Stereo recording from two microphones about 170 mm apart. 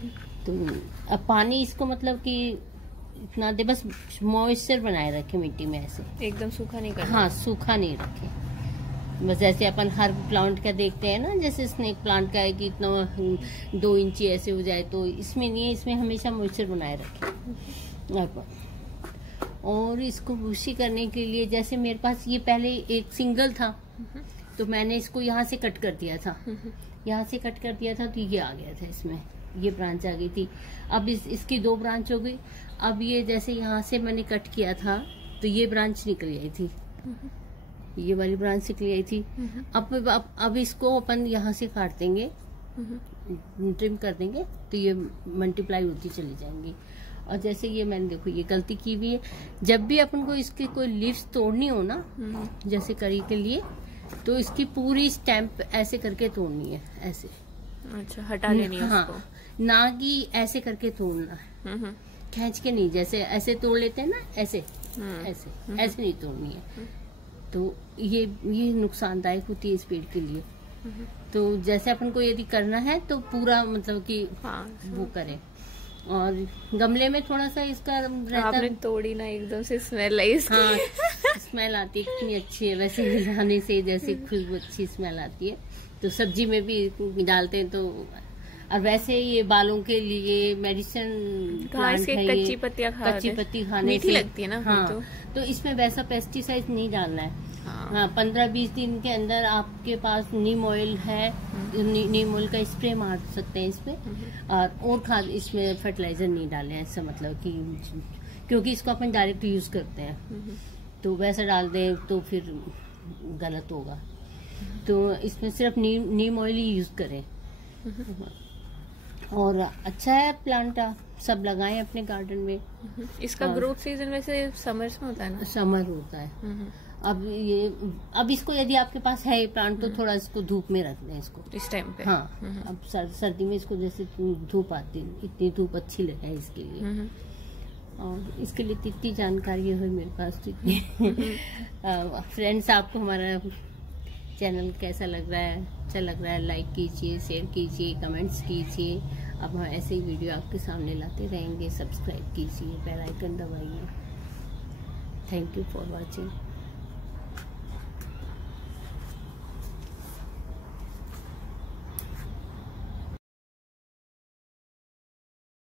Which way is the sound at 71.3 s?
60° right (ahead or behind).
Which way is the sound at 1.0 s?
45° right (ahead or behind).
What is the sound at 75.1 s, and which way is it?
A woman's voice, 65° right (ahead or behind).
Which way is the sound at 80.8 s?
Centre (ahead or behind).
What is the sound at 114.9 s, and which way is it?
A woman's voice, 55° right (ahead or behind).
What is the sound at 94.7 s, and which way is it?
A woman's voice, 60° right (ahead or behind).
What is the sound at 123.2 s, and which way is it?
A woman's voice, 5° right (ahead or behind).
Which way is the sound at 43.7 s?
65° right (ahead or behind).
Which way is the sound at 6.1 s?
Centre (ahead or behind).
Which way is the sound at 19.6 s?
45° right (ahead or behind).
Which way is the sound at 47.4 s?
50° right (ahead or behind).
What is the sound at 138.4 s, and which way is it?
A woman's voice, 50° right (ahead or behind).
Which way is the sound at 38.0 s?
50° right (ahead or behind).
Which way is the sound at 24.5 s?
60° right (ahead or behind).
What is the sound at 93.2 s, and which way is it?
Mantra, 50° right (ahead or behind).